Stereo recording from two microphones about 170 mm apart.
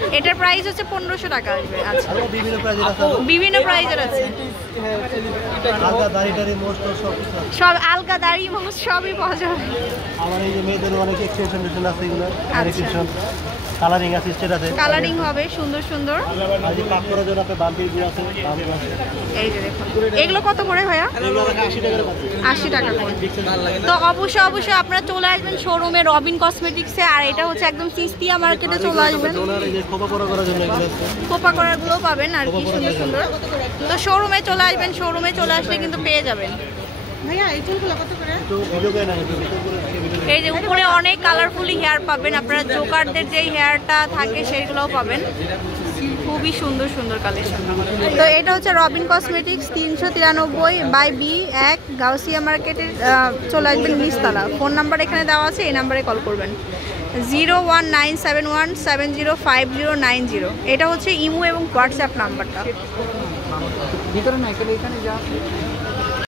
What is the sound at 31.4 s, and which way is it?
A woman's voice, 15° right (ahead or behind).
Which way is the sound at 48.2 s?
20° right (ahead or behind).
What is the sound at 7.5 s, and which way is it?
Speech, 10° right (ahead or behind).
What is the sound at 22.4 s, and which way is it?
Speech, 5° right (ahead or behind).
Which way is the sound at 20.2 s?
10° right (ahead or behind).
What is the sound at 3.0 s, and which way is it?
A woman's voice, centre (ahead or behind).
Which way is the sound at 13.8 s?
10° left (ahead or behind).